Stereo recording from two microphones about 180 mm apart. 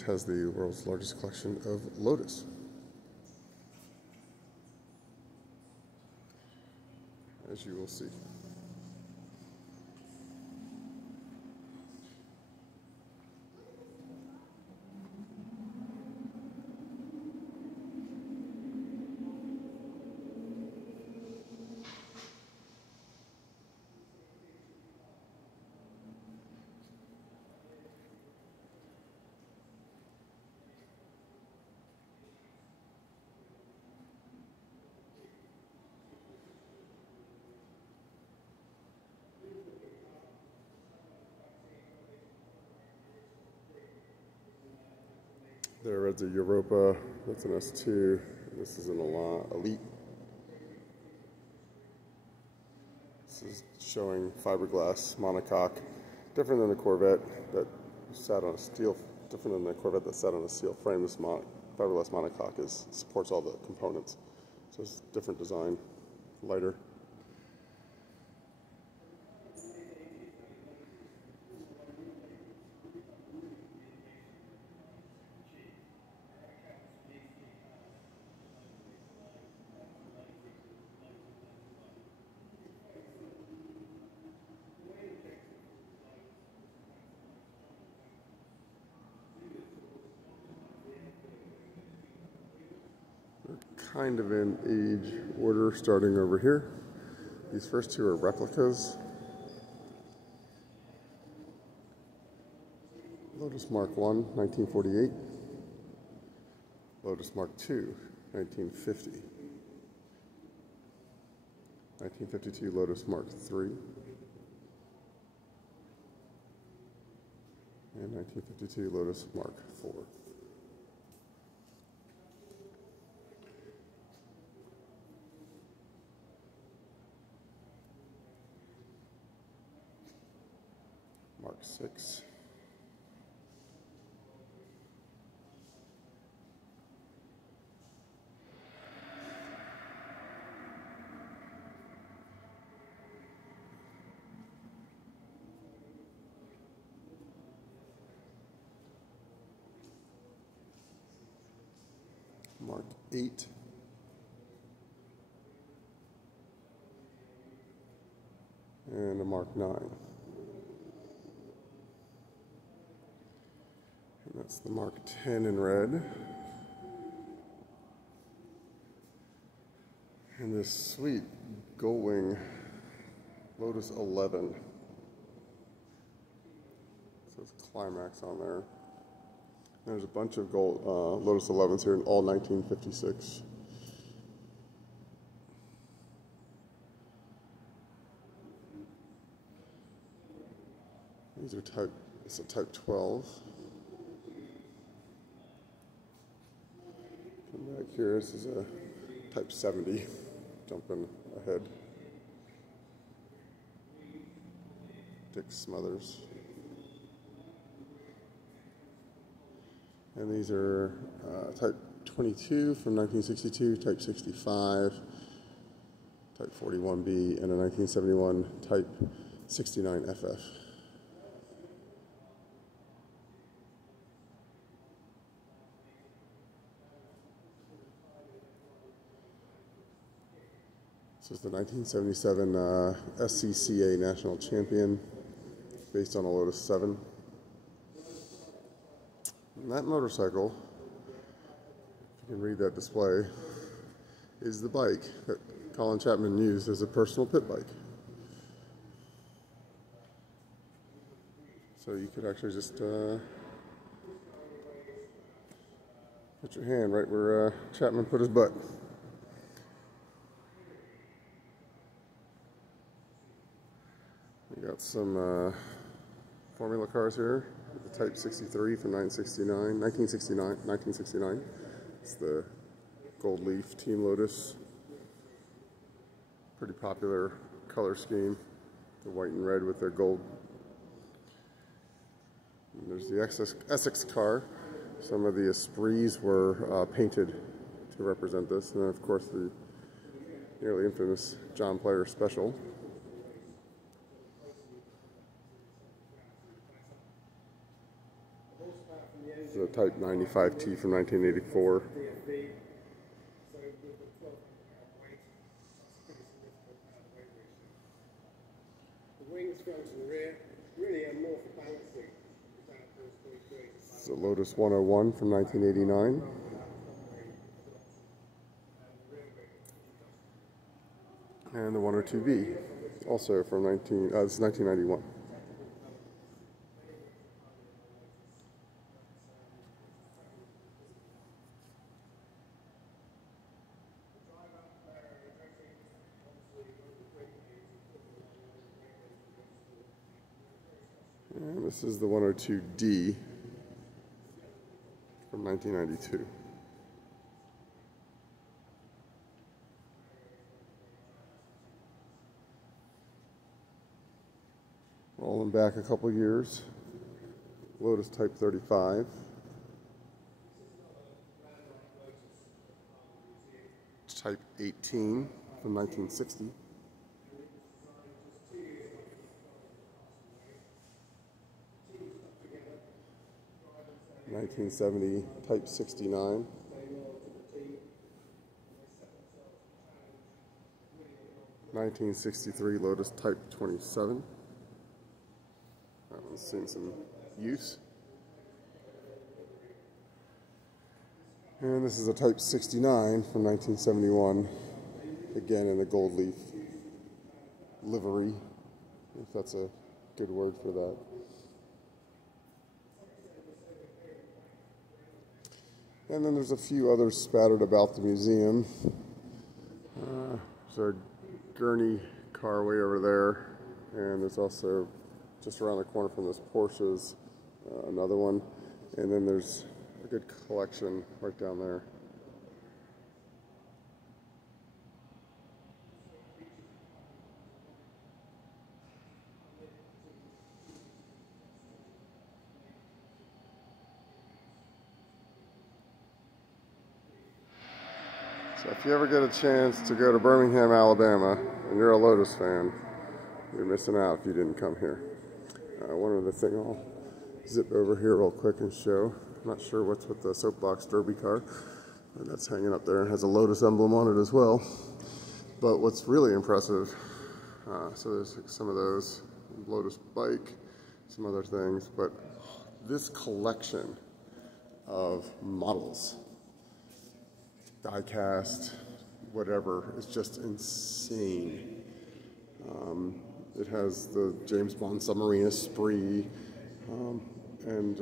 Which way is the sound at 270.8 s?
45° left (ahead or behind).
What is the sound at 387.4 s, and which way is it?
Speech, centre (ahead or behind).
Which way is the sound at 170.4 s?
10° left (ahead or behind).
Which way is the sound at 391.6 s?
5° left (ahead or behind).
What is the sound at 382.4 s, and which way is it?
Speech, 20° right (ahead or behind).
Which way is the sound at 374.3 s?
10° left (ahead or behind).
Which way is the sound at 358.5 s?
15° left (ahead or behind).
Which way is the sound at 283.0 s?
10° left (ahead or behind).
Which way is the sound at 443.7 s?
10° left (ahead or behind).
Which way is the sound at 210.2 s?
20° left (ahead or behind).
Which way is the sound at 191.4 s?
25° left (ahead or behind).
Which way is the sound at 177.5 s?
10° left (ahead or behind).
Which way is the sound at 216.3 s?
25° left (ahead or behind).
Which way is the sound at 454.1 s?
15° left (ahead or behind).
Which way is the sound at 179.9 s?
15° left (ahead or behind).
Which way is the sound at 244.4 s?
20° left (ahead or behind).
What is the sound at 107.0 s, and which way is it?
A man's voice, 15° left (ahead or behind).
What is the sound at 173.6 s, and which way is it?
A man's voice, 10° left (ahead or behind).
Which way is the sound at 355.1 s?
20° left (ahead or behind).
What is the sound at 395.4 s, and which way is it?
Speech, 25° left (ahead or behind).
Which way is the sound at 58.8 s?
5° left (ahead or behind).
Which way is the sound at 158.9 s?
15° left (ahead or behind).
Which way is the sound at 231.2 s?
25° left (ahead or behind).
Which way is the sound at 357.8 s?
15° left (ahead or behind).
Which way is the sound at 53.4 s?
75° left (ahead or behind).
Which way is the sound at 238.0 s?
30° left (ahead or behind).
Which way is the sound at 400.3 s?
35° left (ahead or behind).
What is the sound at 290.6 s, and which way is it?
Speech, 10° left (ahead or behind).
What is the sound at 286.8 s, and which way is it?
A man's voice, 10° left (ahead or behind).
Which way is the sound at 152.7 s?
10° left (ahead or behind).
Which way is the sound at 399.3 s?
20° left (ahead or behind).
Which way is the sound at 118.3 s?
10° left (ahead or behind).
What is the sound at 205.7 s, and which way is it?
Speech, 20° left (ahead or behind).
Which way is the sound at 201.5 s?
10° left (ahead or behind).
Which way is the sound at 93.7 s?
15° left (ahead or behind).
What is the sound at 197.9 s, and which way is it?
Speech, 15° left (ahead or behind).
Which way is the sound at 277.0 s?
10° left (ahead or behind).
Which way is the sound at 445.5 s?
15° left (ahead or behind).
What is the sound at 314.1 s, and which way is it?
Speech, 10° left (ahead or behind).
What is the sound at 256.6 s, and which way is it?
Speech, 20° left (ahead or behind).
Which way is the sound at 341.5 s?
5° right (ahead or behind).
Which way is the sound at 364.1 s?
Centre (ahead or behind).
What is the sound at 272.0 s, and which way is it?
Speech, 15° left (ahead or behind).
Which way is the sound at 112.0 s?
10° left (ahead or behind).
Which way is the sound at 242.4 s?
15° left (ahead or behind).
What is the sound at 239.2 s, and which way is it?
Speech, 15° left (ahead or behind).